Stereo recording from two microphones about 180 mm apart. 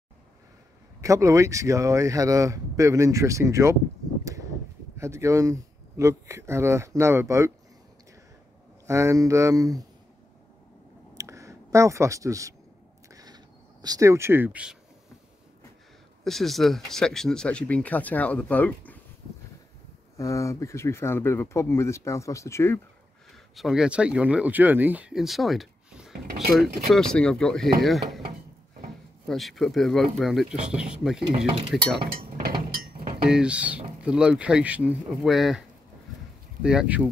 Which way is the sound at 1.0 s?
15° right (ahead or behind).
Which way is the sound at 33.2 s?
5° right (ahead or behind).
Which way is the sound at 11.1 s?
15° right (ahead or behind).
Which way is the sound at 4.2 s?
20° right (ahead or behind).